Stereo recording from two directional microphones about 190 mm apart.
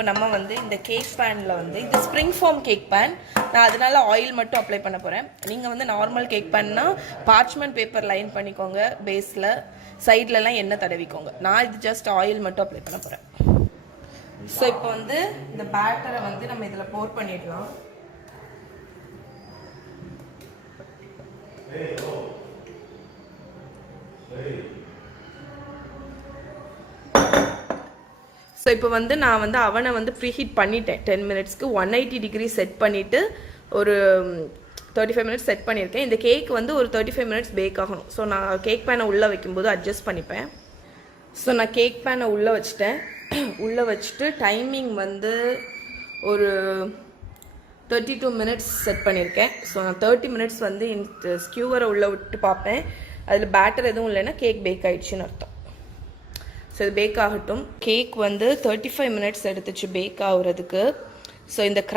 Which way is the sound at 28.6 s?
Centre (ahead or behind).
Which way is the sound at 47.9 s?
10° right (ahead or behind).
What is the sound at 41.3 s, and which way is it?
A woman's voice, centre (ahead or behind).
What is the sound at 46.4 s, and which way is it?
A woman's voice, 10° right (ahead or behind).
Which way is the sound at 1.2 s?
40° right (ahead or behind).